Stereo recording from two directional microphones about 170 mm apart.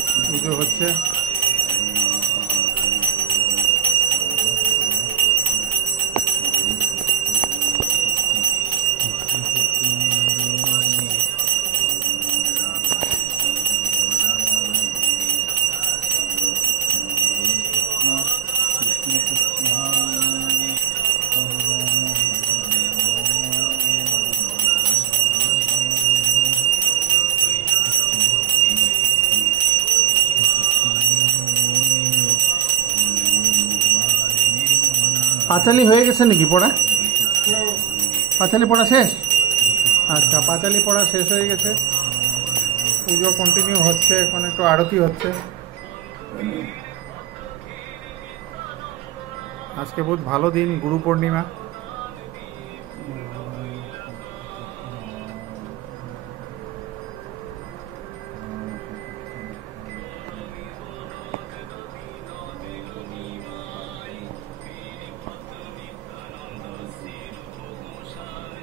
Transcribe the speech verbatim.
পুজো হচ্ছে। পাঁচালি হয়ে গেছে নাকি পড়া? পাঁচালি পড়া শেষ? আচ্ছা, পাঁচালি পড়া শেষ হয়ে গেছে, পুজো কন্টিনিউ হচ্ছে, এখন একটু আরতি হচ্ছে। আজকে বহুত ভালো দিন, গুরু পূর্ণিমা।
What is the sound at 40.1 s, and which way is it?
Speech, 20° left (ahead or behind).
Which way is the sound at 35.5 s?
25° left (ahead or behind).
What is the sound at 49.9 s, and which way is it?
A man's voice, centre (ahead or behind).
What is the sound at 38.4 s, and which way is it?
Speech, 25° left (ahead or behind).